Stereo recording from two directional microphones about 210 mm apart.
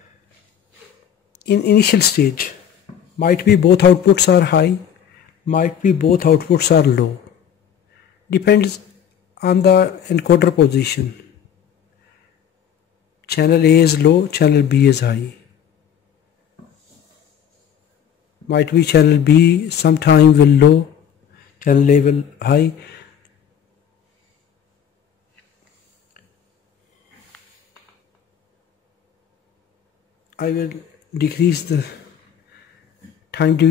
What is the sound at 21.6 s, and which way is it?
Speech, 40° left (ahead or behind).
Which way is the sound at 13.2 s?
50° left (ahead or behind).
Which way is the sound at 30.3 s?
45° left (ahead or behind).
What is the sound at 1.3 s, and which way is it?
Speech, 55° left (ahead or behind).